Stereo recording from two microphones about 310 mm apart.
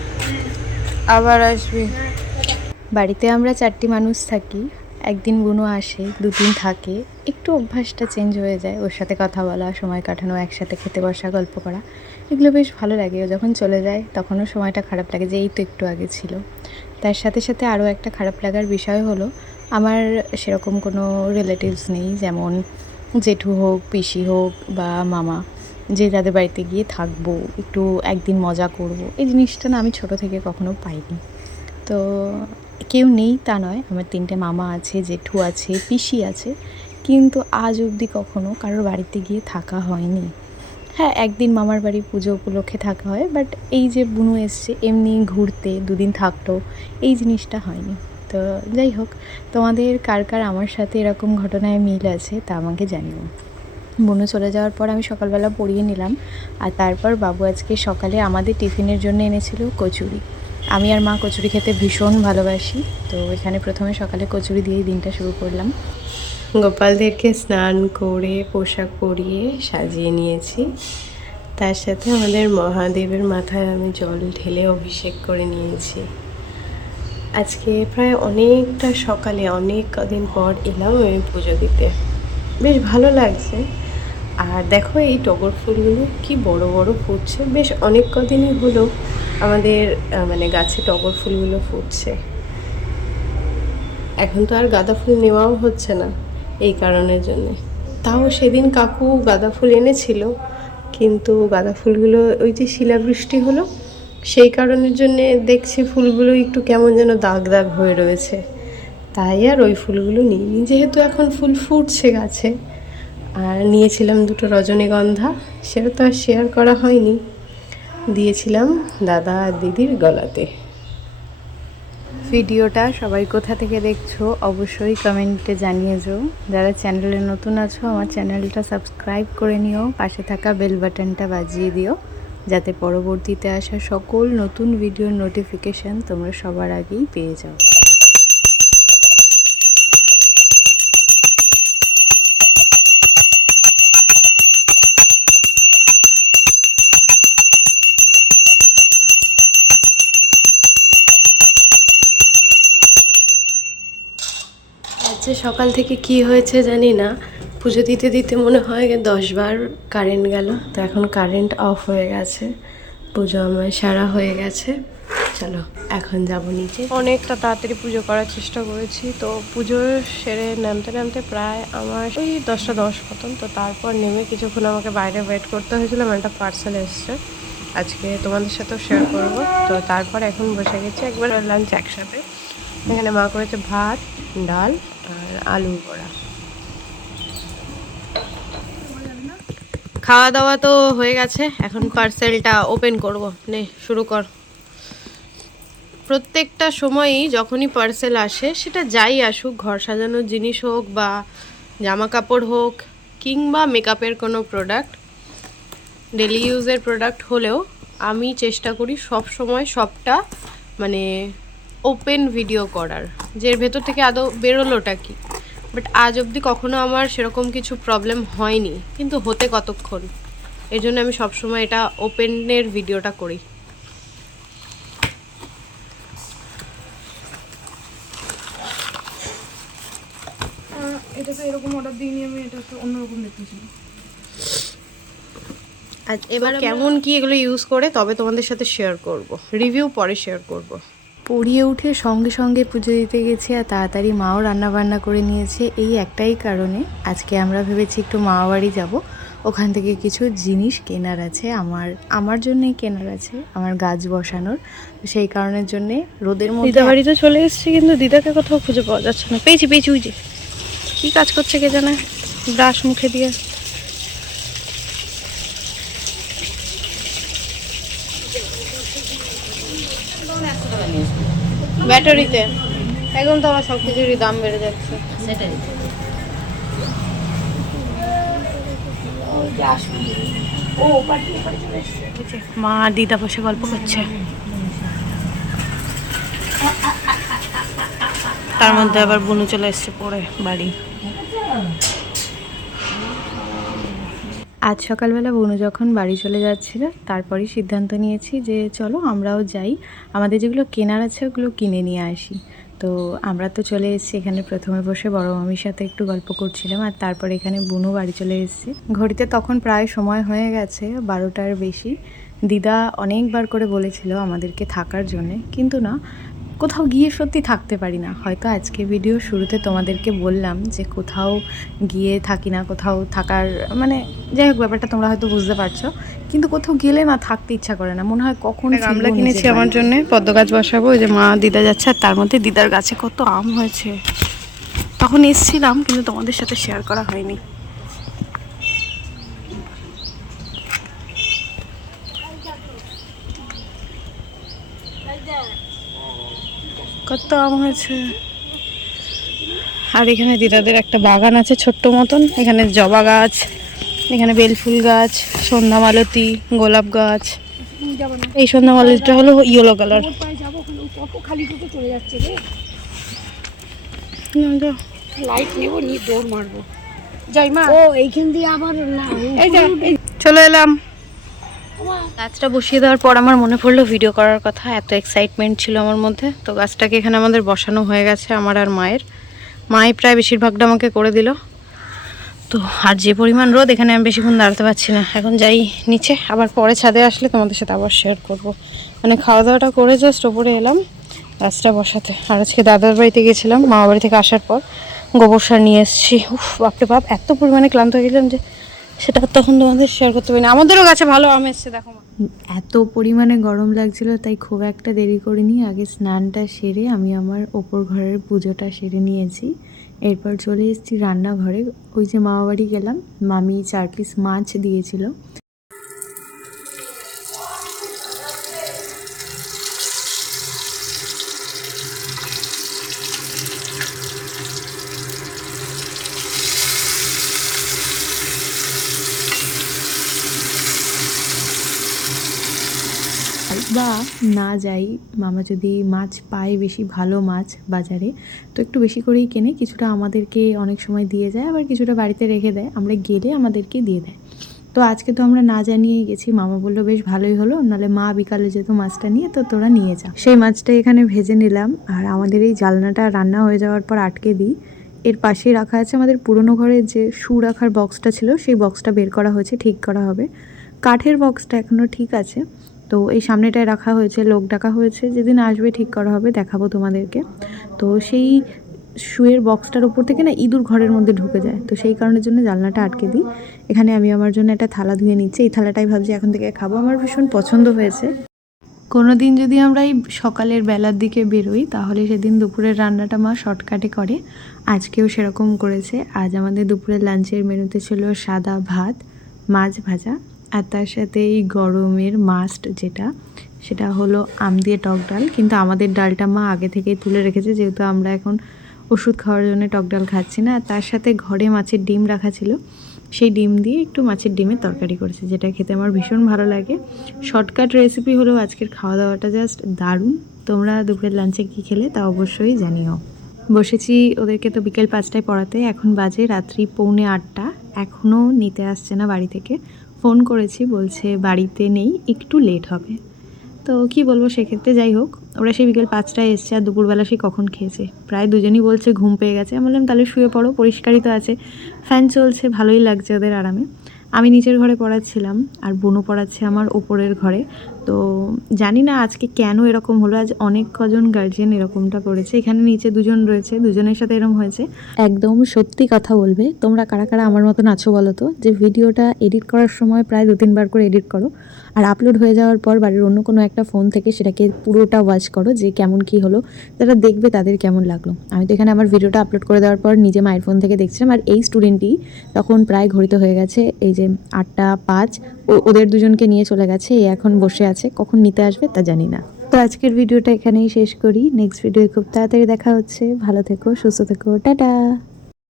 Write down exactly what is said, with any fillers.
আবার আসবি। বাড়িতে আমরা চারটি মানুষ থাকি, একদিন বুনু আসে, দুদিন থাকে, একটু অভ্যাসটা চেঞ্জ হয়ে যায়। ওর সাথে কথা বলা, সময় কাটানো, একসাথে খেতে বসা, গল্প করা, এগুলো বেশ ভালো লাগে। ও যখন চলে যায় তখনও সময়টা খারাপ লাগে যে এই তো একটু আগে ছিল। তার সাথে সাথে আরও একটা খারাপ লাগার বিষয় হলো আমার সেরকম কোনো রিলেটিভস নেই, যেমন জেঠু হোক, পিসি হোক বা মামা, যে তাদের বাড়িতে গিয়ে থাকবো, একটু একদিন মজা করব, এই জিনিসটা না আমি ছোটো থেকে কখনো পাইনি। তো কেউ নেই তা নয়, আমার তিনটে মামা আছে, জেঠু আছে, পিসি আছে, কিন্তু আজ অবধি কখনো কারোর বাড়িতে গিয়ে থাকা হয়নি। হ্যাঁ, একদিন মামার বাড়ি পুজো উপলক্ষে থাকা হয়, বাট এই যে বুনু এসছে এমনি ঘুরতে দুদিন থাকলো, এই জিনিসটা হয়নি। তো যাই হোক, তোমাদের কার কার আমার সাথে এরকম ঘটনায় মিল আছে তা আমাকে জানিও। বুনু চলে যাওয়ার পর আমি সকালবেলা পড়িয়ে নিলাম, আর তারপর বাবু আজকে সকালে আমাদের টিফিনের জন্য এনেছিল কচুরি। আমি আর মা কচুরি খেতে ভীষণ ভালোবাসি, তো এখানে প্রথমে সকালে কচুরি দিয়েই দিনটা শুরু করলাম। গোপালদেরকে স্নান করে পোশাক পরিয়ে সাজিয়ে নিয়েছি, তার সাথে আমাদের মহাদেবের মাথায় আমি জল ঢেলে অভিষেক করে নিয়েছি। আজকে প্রায় অনেকটা সকালে অনেক কদিন পর এলাম আমি পুজো দিতে, বেশ ভালো লাগছে। আর দেখো এই টগর ফুলগুলো কি বড় বড় ফুটছে, বেশ অনেক কদিনই হলো আমাদের মানে গাছে টগর ফুলগুলো ফুটছে। এখন তো আর গাঁদা ফুল নেওয়াও হচ্ছে না এই কারণের জন্যে। তাও সেদিন কাকু গাঁদা ফুল এনেছিল, কিন্তু গাঁদা ফুলগুলো ওই যে শিলাবৃষ্টি হলো সেই কারণের জন্যে দেখছি ফুলগুলো একটু কেমন যেন দাগ দাগ হয়ে রয়েছে, তাই আর ওই ফুলগুলো নিইনি। যেহেতু এখন ফুল ফুটছে গাছে, আর নিয়েছিলাম দুটো রজনীগন্ধা, সেটা তো আর শেয়ার করা হয়নি, দিয়েছিলাম দাদা আর দিদির গলাতে। ভিডিওটা সবাই কোথা থেকে দেখছো অবশ্যই কমেন্টে জানিয়ে যাও। যারা চ্যানেলে নতুন আছো আমার চ্যানেলটা সাবস্ক্রাইব করে নিও, পাশে থাকা বেল বাটনটা বাজিয়ে দিও, যাতে পরবর্তীতে আসা সকল নতুন ভিডিওর নোটিফিকেশান তোমরা সবার আগেই পেয়ে যাও। আচ্ছা সকাল থেকে কি হয়েছে জানি না, পুজো দিতে দিতে মনে হয় দশ বার কারেন্ট গেল। তো এখন কারেন্ট অফ হয়ে গেছে, পুজো আমার সারা হয়ে গেছে। চলো এখন যাব নিচে। অনেকটা তাড়াতাড়ি পুজো করার চেষ্টা করেছি, তো পুজো সেরে নামতে নামতে প্রায় আমার ওই দশটা দশ মতন। তো তারপর নেমে কিছুক্ষণ আমাকে বাইরে ওয়েট করতে হয়েছিল, আমার একটা পার্সেল এসছে, আজকে তোমাদের সাথেও শেয়ার করব। তো তারপর এখন বসে গেছি একবার লাঞ্চ একসাথে। এখানে মা করেছে ভাত, ডাল আর আলু বড়া। খাওয়া দাওয়া তো হয়ে গেছে, এখন পার্সেলটা ওপেন করব। নে শুরু কর। প্রত্যেকটা সময়ই যখনই পার্সেল আসে, সেটা যাই আসুক, ঘর সাজানোর জিনিস হোক বা জামা কাপড় হোক কিংবা মেকআপের কোনো প্রোডাক্ট, ডেলি ইউজের প্রোডাক্ট হলেও আমি চেষ্টা করি সব সময় সবটা মানে ওপেন ভিডিও করার, যে এর ভেতর থেকে আদৌ বেরোলোটা কি। বাট আজ অবধি কখনো আমার সেরকম কিছু প্রবলেম হয়নি, কিন্তু হতে কতক্ষণ, এর জন্য আমি সবসময় এটা ওপেনের ভিডিওটা করি। এটা তো এরকম অর্ডার দিইনি আমি, এটা তো অন্যরকম দেখতেছি। আজ এবার কেমন কি এগুলো ইউজ করে তবে তোমাদের সাথে শেয়ার করব, রিভিউ পরে শেয়ার করব। পড়িয়ে উঠে সঙ্গে সঙ্গে পুজো দিতে গেছি, আর তাড়াতাড়ি মাও রান্না বান্না করে নিয়েছে। এই একটাই কারণে আজকে আমরা ভেবেছি একটু মামা বাড়ি যাব, ওখান থেকে কিছু জিনিস কেনার আছে, আমার আমার জন্যই কেনার আছে, আমার গাছ বসানোর। সেই কারণের জন্যে রোদের মধ্যে দিদা বাড়িতে চলে এসেছি, কিন্তু দিদাকে কোথাও খুঁজে পাওয়া যাচ্ছে না। পেয়েছি পেয়েছি ওই যে কী কাজ করছে কে জানে, ব্রাশ মুখে দিয়ে। ব্যাটারিতে এখন তো আমার সব কিছুরই দাম বেড়ে যাচ্ছে। সেটাই মা দিদা বসে গল্প করছে, তার মধ্যে আবার বুনু চলে এসছে পড়ে বাড়ি। আজ সকালবেলা বুনু যখন বাড়ি চলে যাচ্ছিল, তারপরই সিদ্ধান্ত নিয়েছি যে চলো আমরাও যাই, আমাদের যেগুলো কেনার আছে ওগুলো কিনে নিয়ে আসি। তো আমরা তো চলে এসেছি এখানে, প্রথমে বসে বড় মামির সাথে একটু গল্প করছিলাম, আর তারপর এখানে বুনু বাড়ি চলে এসেছি। ঘড়িতে তখন প্রায় সময় হয়ে গেছে বারোটার বেশি। দিদা অনেকবার করে বলেছিল আমাদেরকে থাকার জন্যে, কিন্তু না, কোথাও গিয়ে সত্যি থাকতে পারি না। হয়তো আজকে ভিডিও শুরুতে তোমাদেরকে বললাম যে কোথাও গিয়ে থাকি না, কোথাও থাকার মানে যাই হোক ব্যাপারটা তোমরা হয়তো বুঝতে পারছো, কিন্তু কোথাও গেলে না থাকতে ইচ্ছা করে না, মনে হয় কখন। গামলা কিনেছি আমার জন্য, পদ্ম গাছ বসাবো। ওই যে মা দিদা যাচ্ছে, আর তার মধ্যে দিদার গাছে কত আম হয়েছে। তখন এসছিলাম কিন্তু তোমাদের সাথে শেয়ার করা হয়নি। কত আম হয়েছে। আর এখানে দিদাদের একটা বাগান আছে ছোট্ট মতন, এখানে জবা গাছ, এখানে বেলফুল গাছ, সন্ধ্যামালতি, গোলাপ গাছ। এই সন্ধ্যামালতিটা হলো ইয়েলো কালার। চলে এলাম। গাছটা বসিয়ে দেওয়ার পর আমার মনে পড়লো ভিডিও করার কথা, এত এক্সাইটমেন্ট ছিল আমার মধ্যে। তো গাছটাকে এখানে আমাদের বসানো হয়ে গেছে, আমার আর মায়ের। মাই প্রায় বেশিরভাগটা আমাকে করে দিল। তো আর যে পরিমাণ রোদ, এখানে আমি বেশিক্ষণ দাঁড়াতে পারছি না। এখন যাই নিচে, আবার পরে ছাদে আসলে তোমাদের সাথে আবার শেয়ার করব। মানে খাওয়া দাওয়াটা করে জাস্ট ওপরে এলাম গাছটা বসাতে। আর আজকে দাদার বাড়িতে গেছিলাম, মামা বাড়ি থেকে আসার পর গোবর সার নিয়ে এসেছি। উফ বাপরে বাপ, এত পরিমাণে ক্লান্ত হয়ে গেলাম যে সেটা তখন তোমাদের শেয়ার করতে পারি না। আমাদেরও গাছে ভালো আম এসছে, দেখো। এত পরিমাণে গরম লাগছিল, তাই খুব একটা দেরি করিনি। আগে স্নানটা সেরে আমি আমার ওপর ঘরের পুজোটা সেরে নিয়েছি। এরপর চলে এসেছি রান্নাঘরে। ওই যে মামা বাড়ি গেলাম, মামি চার পিস মাছ দিয়েছিল। বা না যাই, মামা যদি মাছ পায় বেশি ভালো মাছ বাজারে, তো একটু বেশি করেই কেনে। কিছুটা আমাদেরকে অনেক সময় দিয়ে যায়, আবার কিছুটা বাড়িতে রেখে দেয়, আমরা গেলে আমাদেরকে দিয়ে দেয়। তো আজকে তো আমরা না জানিয়েই গেছি। মামা বললো বেশ ভালোই হলো, নাহলে মা বিকালে যেত মাছটা নিয়ে, তো তোরা নিয়ে যা। সেই মাছটা এখানে ভেজে নিলাম। আর আমাদের এই জালনাটা রান্না হয়ে যাওয়ার পর আটকে দিই। এর পাশে রাখা আছে আমাদের পুরনো ঘরের যে শু রাখার বক্সটা ছিল, সেই বক্সটা বের করা হয়েছে, ঠিক করা হবে। কাঠের বক্সটা এখনও ঠিক আছে, তো এই সামনেটায় রাখা হয়েছে, লোক ডাকা হয়েছে, যেদিন আসবে ঠিক করা হবে, দেখাবো তোমাদেরকে। তো সেই শুয়ের বক্সটার উপর থেকে না ইঁদুর ঘরের মধ্যে ঢুকে যায়, তো সেই কারণের জন্য জানলাটা আটকে দিই। এখানে আমি আমার জন্য একটা থালা ধুয়ে নিচ্ছি। এই থালাটাই ভাবছি এখন থেকে খাবো, আমার ভীষণ পছন্দ হয়েছে। কোনো দিন যদি আমরা এই সকালের বেলার দিকে বেরোই, তাহলে সেদিন দুপুরের রান্নাটা মা শর্টকাটে করে। আজকেও সেরকম করেছে। আজ আমাদের দুপুরের লাঞ্চের মেনুতে ছিল সাদা ভাত, মাছ ভাজা, আর তার সাথে এই গরমের মাস্ট যেটা, সেটা হলো আম দিয়ে টক ডাল। কিন্তু আমাদের ডালটা মা আগে থেকেই তুলে রেখেছে, যেহেতু আমরা এখন ওষুধ খাওয়ার জন্য টক ডাল খাচ্ছি না। আর তার সাথে ঘরে মাছের ডিম রাখা ছিল, সেই ডিম দিয়ে একটু মাছের ডিমের তরকারি করেছে, যেটা খেতে আমার ভীষণ ভালো লাগে। শর্টকাট রেসিপি হলো আজকের খাওয়া দাওয়াটা জাস্ট দারুণ। তোমরা দুপুরের লাঞ্চে কী খেলে তা অবশ্যই জানিও। বসেছি ওদেরকে তো বিকেল পাঁচটায় পড়াতে, এখন বাজে রাত্রি পৌনে আটটা, এখনও নিতে আসছে না বাড়ি থেকে। ফোন করেছি, বলছে বাড়িতে নেই, একটু লেট হবে। তো কি বলবো সেক্ষেত্রে, যাই হোক, ওরা সেই বিকেল পাঁচটায় এসছে, আর দুপুরবেলা সেই কখন খেয়েছে, প্রায় দুজনই বলছে ঘুম পেয়ে গেছে। আমি বললাম তাহলে শুয়ে পড়ো, পরিষ্কারই তো আছে, ফ্যান চলছে, ভালোই লাগছে ওদের আরামে। আমি নিচের ঘরে পড়াচ্ছিলাম, আর বোনও পড়াচ্ছে আমার ওপরের ঘরে। তো জানি না আজকে কেন এরকম হলো, আজ অনেক কজন গার্জিয়ান এরকমটা করেছে। এখানে নিচে দুজন রয়েছে, দুজনের সাথে এরকম হয়েছে। একদম সত্যি কথা বলবে, তোমরা কারা কারা আমার মতন আছো বলো তো, যে ভিডিওটা এডিট করার সময় প্রায় দু তিনবার করে এডিট করো, আর আপলোড হয়ে যাওয়ার পর বাড়ির অন্য কোনো একটা ফোন থেকে সেটাকে পুরোটা ওয়াচ করো, যে কেমন কি হলো, যারা দেখবে তাদের কেমন লাগলো। আমি তো এখানে আমার ভিডিওটা আপলোড করে দেওয়ার পর নিজে মায়ের ফোন থেকে দেখছিলাম, আর এই স্টুডেন্টই তখন প্রায় ঘড়িতে হয়ে গেছে এই যে আটটা পাঁচ, ও ওদের দুজনকে নিয়ে চলে গেছে, এ এখন বসে আছে, কখন নিতে আসবে তা জানি না। তো আজকের ভিডিওটা এখানেই শেষ করি, নেক্সট ভিডিও খুব তাড়াতাড়ি দেখা হচ্ছে। ভালো থেকো, সুস্থ থেকো, টাটা।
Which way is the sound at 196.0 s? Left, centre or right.
Centre.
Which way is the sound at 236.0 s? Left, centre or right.
Centre.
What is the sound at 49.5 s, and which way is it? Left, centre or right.
A woman's voice, centre.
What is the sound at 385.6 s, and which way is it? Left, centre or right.
Speech, centre.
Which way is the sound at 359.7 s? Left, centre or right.
Right.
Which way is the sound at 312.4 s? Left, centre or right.
Centre.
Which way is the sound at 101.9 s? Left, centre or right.
Right.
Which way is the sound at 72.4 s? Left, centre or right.
Centre.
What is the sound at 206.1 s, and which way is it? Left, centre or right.
Speech, centre.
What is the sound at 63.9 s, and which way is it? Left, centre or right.
A woman's voice, centre.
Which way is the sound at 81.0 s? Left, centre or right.
Centre.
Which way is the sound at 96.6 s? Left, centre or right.
Centre.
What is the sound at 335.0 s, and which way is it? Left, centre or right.
A woman's voice, centre.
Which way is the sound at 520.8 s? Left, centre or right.
Centre.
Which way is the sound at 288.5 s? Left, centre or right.
Centre.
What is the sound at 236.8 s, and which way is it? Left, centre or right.
A woman's voice, centre.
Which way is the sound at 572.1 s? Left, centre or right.
Centre.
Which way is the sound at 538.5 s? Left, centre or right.
Centre.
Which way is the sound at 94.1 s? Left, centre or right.
Centre.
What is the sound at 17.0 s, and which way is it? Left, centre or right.
A woman's voice, centre.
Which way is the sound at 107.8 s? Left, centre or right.
Centre.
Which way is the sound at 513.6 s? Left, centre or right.
Centre.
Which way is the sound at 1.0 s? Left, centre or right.
Centre.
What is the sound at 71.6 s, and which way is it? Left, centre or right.
A woman's voice, centre.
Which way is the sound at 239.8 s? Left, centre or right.
Centre.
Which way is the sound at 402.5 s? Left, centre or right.
Centre.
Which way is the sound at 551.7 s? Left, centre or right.
Centre.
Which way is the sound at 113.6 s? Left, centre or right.
Centre.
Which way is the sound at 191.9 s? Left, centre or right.
Centre.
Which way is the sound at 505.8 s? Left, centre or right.
Centre.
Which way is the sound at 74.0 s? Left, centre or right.
Centre.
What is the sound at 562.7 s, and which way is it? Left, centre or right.
A woman's voice, centre.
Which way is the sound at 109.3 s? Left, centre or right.
Centre.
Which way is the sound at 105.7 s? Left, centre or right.
Right.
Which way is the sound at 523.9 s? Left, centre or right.
Centre.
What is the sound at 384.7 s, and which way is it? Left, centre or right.
A woman's voice, centre.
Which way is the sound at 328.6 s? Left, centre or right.
Centre.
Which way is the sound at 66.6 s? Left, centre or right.
Centre.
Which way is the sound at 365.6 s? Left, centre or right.
Right.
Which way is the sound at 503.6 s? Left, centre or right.
Centre.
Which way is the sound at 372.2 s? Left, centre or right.
Centre.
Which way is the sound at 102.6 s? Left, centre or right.
Centre.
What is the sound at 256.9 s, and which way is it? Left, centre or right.
Speech, centre.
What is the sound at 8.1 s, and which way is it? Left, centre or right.
A woman's voice, centre.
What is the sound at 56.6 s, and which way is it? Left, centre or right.
A woman's voice, centre.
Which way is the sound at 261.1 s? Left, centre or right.
Centre.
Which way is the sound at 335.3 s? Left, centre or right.
Centre.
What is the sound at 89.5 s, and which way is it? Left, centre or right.
Speech, centre.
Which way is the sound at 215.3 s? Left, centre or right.
Centre.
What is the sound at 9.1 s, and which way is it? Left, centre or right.
A woman's voice, centre.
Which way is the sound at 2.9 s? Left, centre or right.
Centre.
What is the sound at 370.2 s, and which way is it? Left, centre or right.
Speech, centre.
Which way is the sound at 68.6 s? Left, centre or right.
Centre.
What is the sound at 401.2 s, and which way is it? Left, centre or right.
Speech, right.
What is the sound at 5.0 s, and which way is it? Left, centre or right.
A woman's voice, centre.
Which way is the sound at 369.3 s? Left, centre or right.
Right.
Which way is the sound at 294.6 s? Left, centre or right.
Centre.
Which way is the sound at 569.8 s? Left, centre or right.
Left.